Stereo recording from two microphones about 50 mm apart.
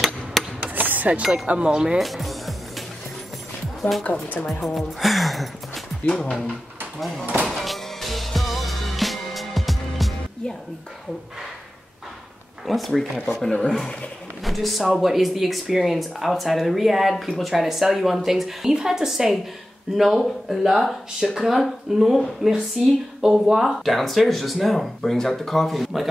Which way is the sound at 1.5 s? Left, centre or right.
Centre.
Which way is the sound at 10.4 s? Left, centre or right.
Centre.